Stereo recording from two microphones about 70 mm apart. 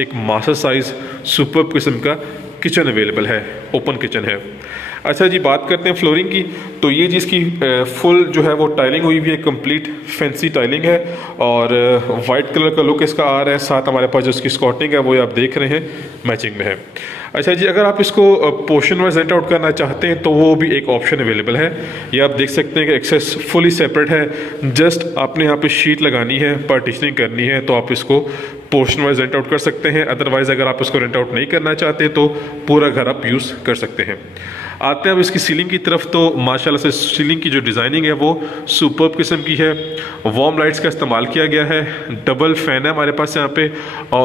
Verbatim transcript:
एक master size superb किस्म का किचन अवेलेबल है, ओपन किचन है। अच्छा जी, बात करते हैं फ्लोरिंग की। तो ये जिसकी फुल जो है वो टाइलिंग हुई हुई है, कंप्लीट फैंसी टाइलिंग है और वाइट कलर का लुक इसका आ रहा है। साथ हमारे पास जो इसकी स्कॉटिंग है वो आप देख रहे हैं मैचिंग में है। अच्छा जी, अगर आप इसको पोर्शन वाइज रेंट आउट करना चाहते हैं तो वो भी एक ऑप्शन अवेलेबल है। ये आप देख सकते हैं कि एक्सेस फुली सेपरेट है। जस्ट आपने यहाँ पे शीट लगानी है, पार्टीशनिंग करनी है तो आप इसको पोर्शन वाइज रेंट आउट कर सकते हैं। अदरवाइज अगर आप इसको रेंट आउट नहीं करना चाहते तो पूरा घर आप यूज़ कर सकते हैं। आते हैं अब इसकी सीलिंग की तरफ। तो माशाल्लाह से सीलिंग की जो डिज़ाइनिंग है वो सुपर्ब किस्म की है। वार्म लाइट्स का इस्तेमाल किया गया है। डबल फैन है हमारे पास यहाँ पे और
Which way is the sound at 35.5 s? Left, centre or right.
Right.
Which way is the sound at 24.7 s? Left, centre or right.
Right.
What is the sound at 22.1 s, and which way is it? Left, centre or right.
A man's voice, right.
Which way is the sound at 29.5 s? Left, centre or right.
Right.